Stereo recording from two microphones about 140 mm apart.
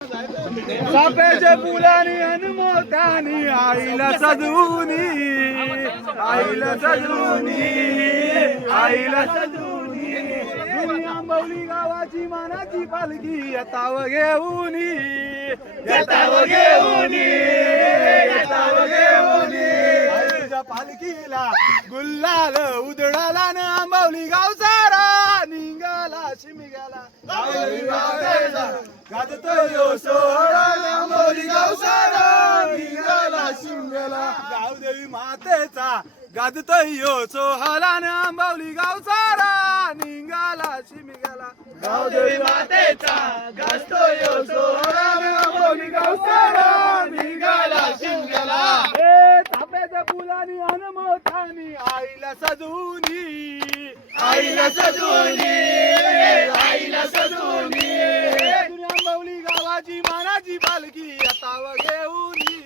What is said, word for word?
सापेच्या फुलानी आणि मोत्यानी आईला सजवूनी आईला सजवूनी आईला सजवूनी आंबवली गावाची मानाची पालखी येताव घेऊनी येताव घेऊनी येताव घेऊनी आईच्या पालखीला गुल्लाल उधळाला न आंबवली गाव सारा निघाला शिमिगाला गाजतो यो सोहळा आंबवली गाव सारा निघाला शिमग्याला गावदेवी मातेचा गाजतो यो सोहळा न आंबवली गाव सारा निघाला शिमग्याला गावदेवी मातेचा गाजतो यो सोहळा न आंबवली गाव सारा निघाला शिमग्याला ए थाप्याच्या फुलानी अन मोठानी आईला सजवूनी आईला सजवूनी आईला सजवूनी आंबवली गावाची मानाची पालखी येताव घेऊनी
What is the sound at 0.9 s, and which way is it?
A man's voice, 55° right (ahead or behind).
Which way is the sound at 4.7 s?
20° left (ahead or behind).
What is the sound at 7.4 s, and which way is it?
Music, 25° left (ahead or behind).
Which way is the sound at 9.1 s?
55° right (ahead or behind).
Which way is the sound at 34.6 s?
40° right (ahead or behind).